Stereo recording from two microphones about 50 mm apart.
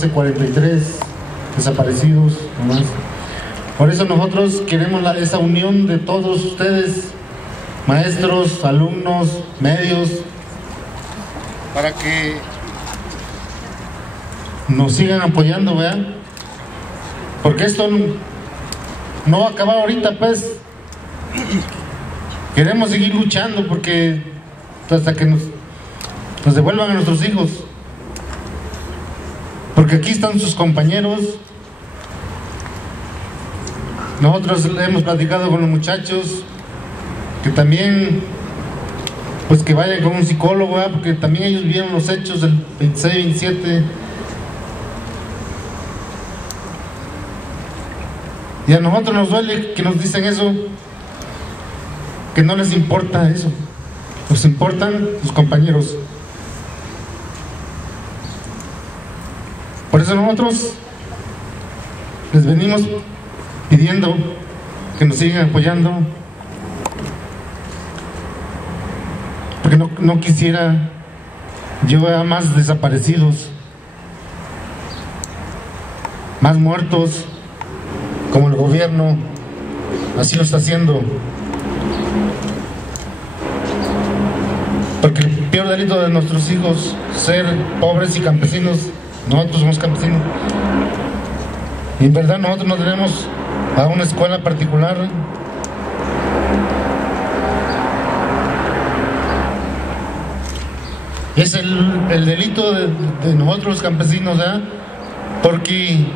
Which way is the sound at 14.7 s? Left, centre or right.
Right.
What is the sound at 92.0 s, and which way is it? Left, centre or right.
A man's voice, right.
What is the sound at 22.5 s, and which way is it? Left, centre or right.
Speech, right.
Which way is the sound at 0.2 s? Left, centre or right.
Right.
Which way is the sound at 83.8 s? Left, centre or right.
Right.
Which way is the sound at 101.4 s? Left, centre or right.
Right.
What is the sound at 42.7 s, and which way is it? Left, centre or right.
A man's voice, right.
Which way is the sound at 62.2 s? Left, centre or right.
Right.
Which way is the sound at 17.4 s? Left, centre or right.
Right.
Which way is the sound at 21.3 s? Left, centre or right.
Right.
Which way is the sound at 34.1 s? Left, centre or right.
Right.